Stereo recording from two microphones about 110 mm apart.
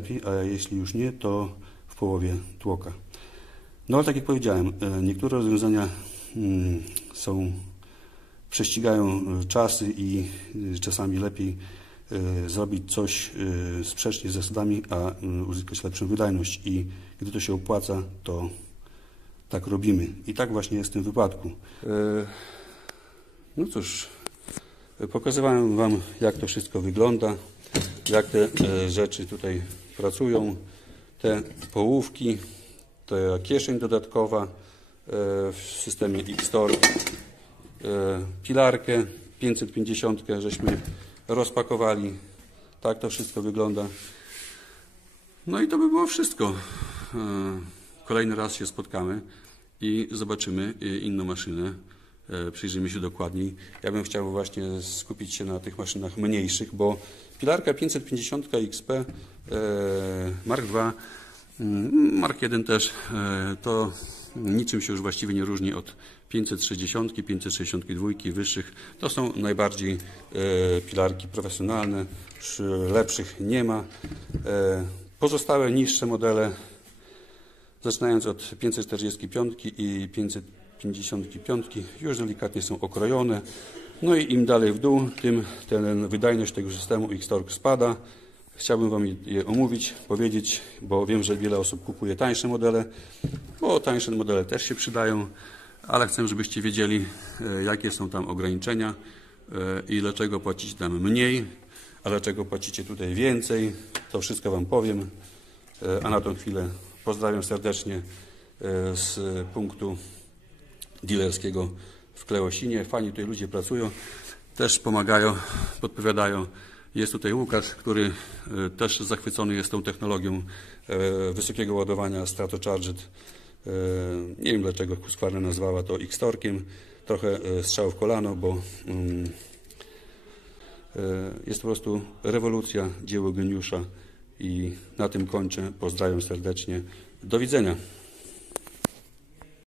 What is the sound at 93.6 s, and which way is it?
A man's voice, centre (ahead or behind).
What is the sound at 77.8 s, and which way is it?
Speech, 15° left (ahead or behind).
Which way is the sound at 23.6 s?
Centre (ahead or behind).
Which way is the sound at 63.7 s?
30° left (ahead or behind).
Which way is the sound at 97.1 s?
30° left (ahead or behind).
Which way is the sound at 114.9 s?
25° left (ahead or behind).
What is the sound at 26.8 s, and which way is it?
A man's voice, centre (ahead or behind).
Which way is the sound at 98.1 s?
10° left (ahead or behind).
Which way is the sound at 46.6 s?
Centre (ahead or behind).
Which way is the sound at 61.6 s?
20° left (ahead or behind).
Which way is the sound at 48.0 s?
Centre (ahead or behind).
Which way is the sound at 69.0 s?
5° left (ahead or behind).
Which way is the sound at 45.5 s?
5° left (ahead or behind).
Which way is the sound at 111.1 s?
Centre (ahead or behind).